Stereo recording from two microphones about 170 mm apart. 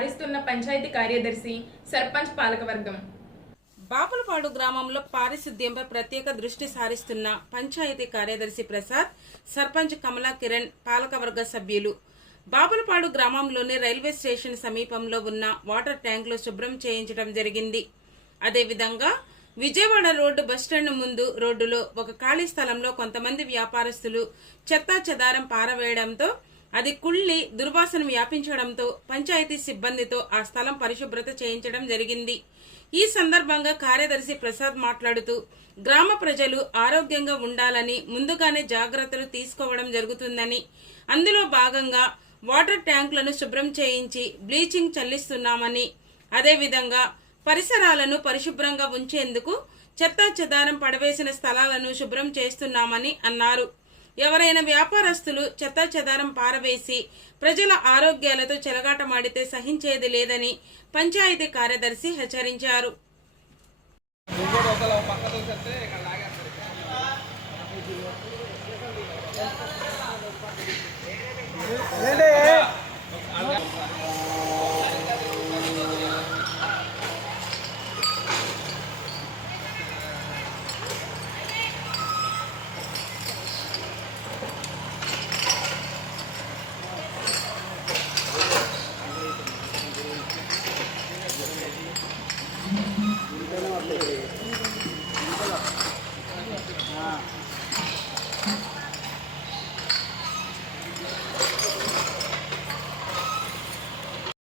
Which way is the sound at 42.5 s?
50° right (ahead or behind).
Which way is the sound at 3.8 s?
30° right (ahead or behind).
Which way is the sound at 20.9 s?
55° right (ahead or behind).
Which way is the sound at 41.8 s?
55° right (ahead or behind).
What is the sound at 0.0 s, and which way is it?
A woman's voice, centre (ahead or behind).